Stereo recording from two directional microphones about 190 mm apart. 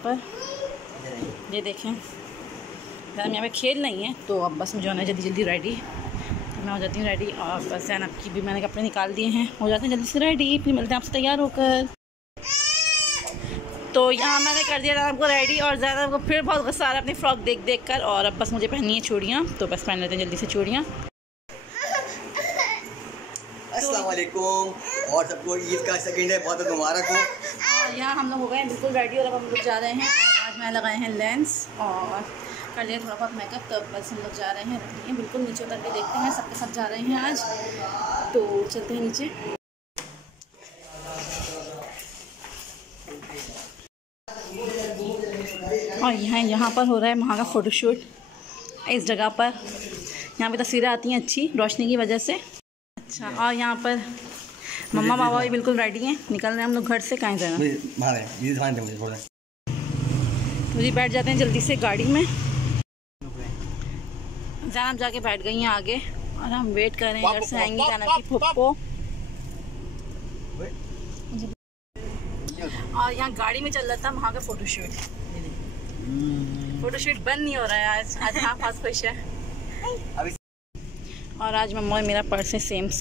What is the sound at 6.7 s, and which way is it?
Speech, 5° right (ahead or behind).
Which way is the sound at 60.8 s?
Centre (ahead or behind).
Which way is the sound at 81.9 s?
10° right (ahead or behind).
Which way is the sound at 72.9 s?
10° right (ahead or behind).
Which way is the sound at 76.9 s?
Centre (ahead or behind).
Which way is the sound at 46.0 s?
5° left (ahead or behind).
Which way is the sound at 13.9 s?
5° right (ahead or behind).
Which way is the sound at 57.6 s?
65° right (ahead or behind).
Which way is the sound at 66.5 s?
25° left (ahead or behind).